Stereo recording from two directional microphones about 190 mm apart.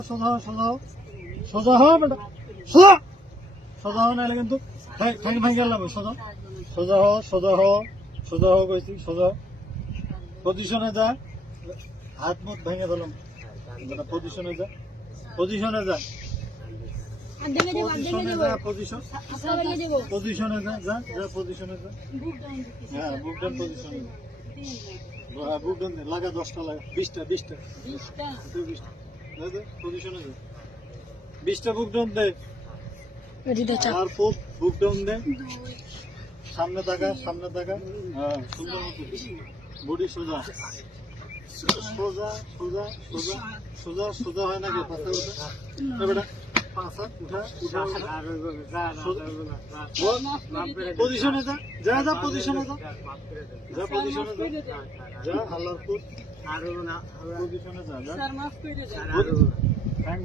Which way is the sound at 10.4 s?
25° right (ahead or behind).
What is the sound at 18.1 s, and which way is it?
Speech, 5° right (ahead or behind).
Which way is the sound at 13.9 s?
10° right (ahead or behind).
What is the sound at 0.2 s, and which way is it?
A man's voice, 20° right (ahead or behind).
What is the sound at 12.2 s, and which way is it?
A man's voice, 20° right (ahead or behind).